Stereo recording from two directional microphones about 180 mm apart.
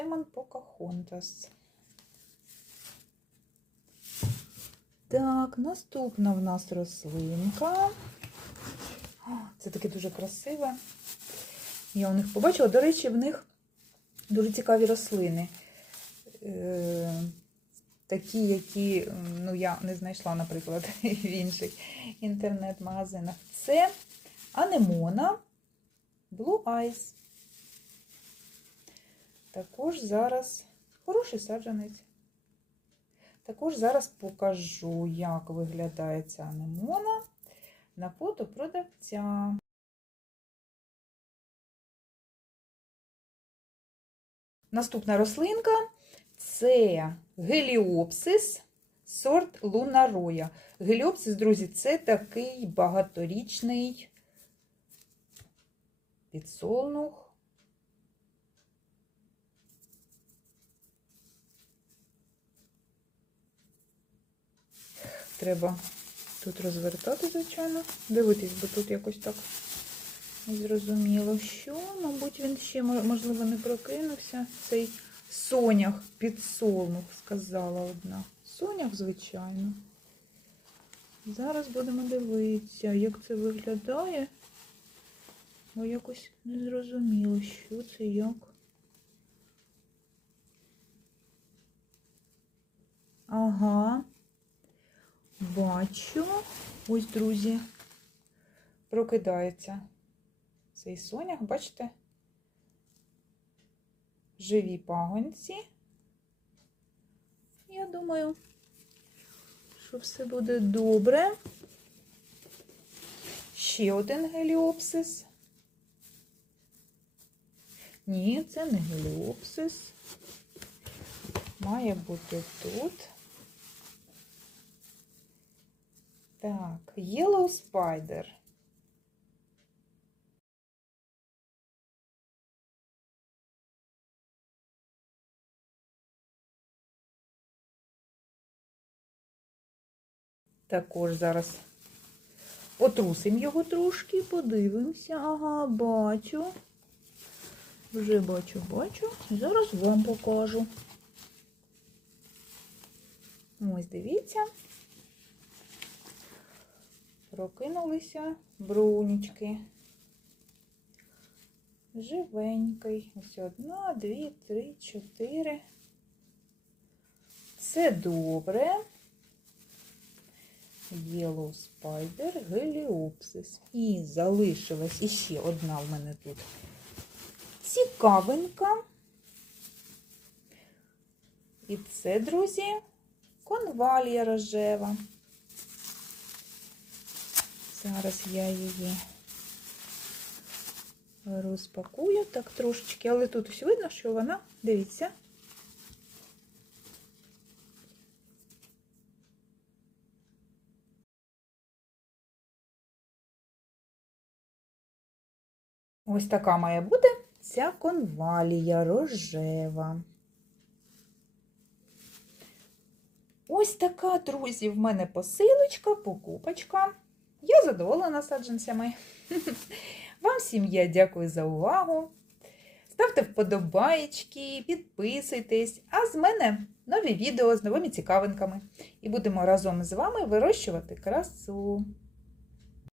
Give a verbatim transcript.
Демон Покахонтас. Так, наступна в нас рослинка. Це таке дуже красиве. Я у них побачила. До речі, в них дуже цікаві рослини. Е, такі, які, ну, я не знайшла, наприклад, в інших інтернет-магазинах. Це анемона Blue Eyes. Також зараз хороший саджанець. Також зараз покажу, як виглядає ця анемона на фото продавця. Наступна рослинка – це геліопсис сорт Лунароя. Геліопсис, друзі, це такий багаторічний підсолнух. Треба тут розвертати, звичайно, дивитись, бо тут якось так зрозуміло, що, мабуть, він ще, можливо, не прокинувся. Цей сонях, підсолнух, сказала одна. Сонях, звичайно. Зараз будемо дивитися, як це виглядає. Бо якось не зрозуміло, що це, як. Ага. Бачу. Ось, друзі, прокидається цей сонях, бачите? Живі пагонці. Я думаю, що все буде добре. Ще один геліопсис. Ні, це не геліопсис. Має бути тут. Так, Yellow Spider. Також зараз отрусимо його трошки, подивимося. Ага, бачу. Вже бачу, бачу. Зараз вам покажу. Ось, дивіться. Прокинулися брунічки. Живенький. Ось одна, дві, три, чотири. Це добре. Yellow Spider, геліопсис. І залишилась іще одна в мене тут цікавинка. І це, друзі, конвалія рожева. Зараз я її розпакую так трошечки, але тут ось видно, що вона, дивіться, ось така має бути ця конвалія рожева. Ось така, друзі, в мене посилочка, покупочка. Я задоволена саджанцями. Вам всім я дякую за увагу. Ставте вподобайки, підписуйтесь. А з мене нові відео з новими цікавинками. І будемо разом з вами вирощувати красу.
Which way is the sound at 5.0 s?
15° right (ahead or behind).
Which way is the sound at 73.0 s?
10° left (ahead or behind).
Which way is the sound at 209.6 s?
15° right (ahead or behind).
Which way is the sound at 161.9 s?
10° right (ahead or behind).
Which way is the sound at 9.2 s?
20° right (ahead or behind).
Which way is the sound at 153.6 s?
5° right (ahead or behind).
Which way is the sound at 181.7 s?
5° right (ahead or behind).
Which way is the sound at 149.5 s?
30° left (ahead or behind).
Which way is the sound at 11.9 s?
5° right (ahead or behind).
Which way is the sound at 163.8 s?
10° right (ahead or behind).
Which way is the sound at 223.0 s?
Centre (ahead or behind).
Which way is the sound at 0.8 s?
10° right (ahead or behind).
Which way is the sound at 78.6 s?
25° right (ahead or behind).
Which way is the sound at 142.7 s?
10° right (ahead or behind).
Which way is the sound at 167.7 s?
10° right (ahead or behind).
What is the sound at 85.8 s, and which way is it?
Speech, centre (ahead or behind).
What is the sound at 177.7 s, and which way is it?
Speech, 10° right (ahead or behind).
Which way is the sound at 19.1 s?
Centre (ahead or behind).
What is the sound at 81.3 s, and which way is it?
Speech, 20° right (ahead or behind).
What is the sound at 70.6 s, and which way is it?
Speech, centre (ahead or behind).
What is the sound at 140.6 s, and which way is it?
Speech, 10° right (ahead or behind).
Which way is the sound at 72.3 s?
10° right (ahead or behind).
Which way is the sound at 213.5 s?
5° right (ahead or behind).